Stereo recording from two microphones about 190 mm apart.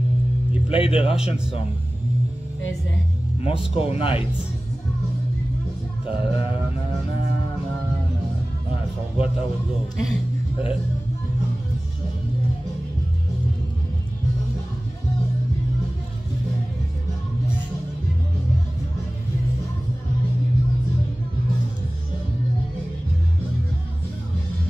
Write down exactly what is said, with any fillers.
He played a Russian song. איזה? Moscow Nights. I forgot how it goes.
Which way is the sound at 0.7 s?
30° left (ahead or behind).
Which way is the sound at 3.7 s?
30° left (ahead or behind).